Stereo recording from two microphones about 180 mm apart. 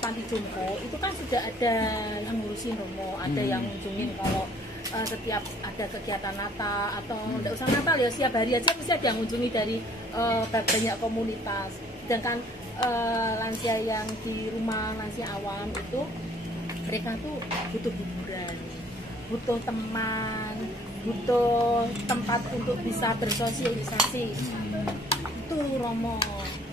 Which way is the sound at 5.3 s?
20° left (ahead or behind).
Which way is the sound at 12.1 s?
15° left (ahead or behind).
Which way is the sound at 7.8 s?
20° left (ahead or behind).